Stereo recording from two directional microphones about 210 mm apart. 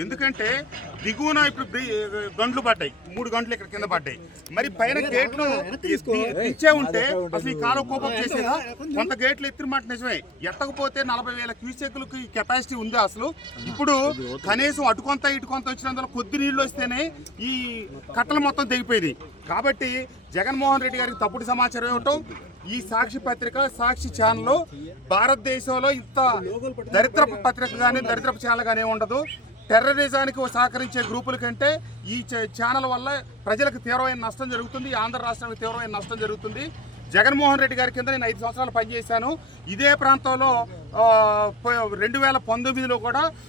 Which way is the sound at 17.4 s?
10° left (ahead or behind).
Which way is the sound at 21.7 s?
15° left (ahead or behind).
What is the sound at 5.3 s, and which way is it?
Speech, 45° left (ahead or behind).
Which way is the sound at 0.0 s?
10° left (ahead or behind).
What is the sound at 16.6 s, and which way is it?
Speech, 20° left (ahead or behind).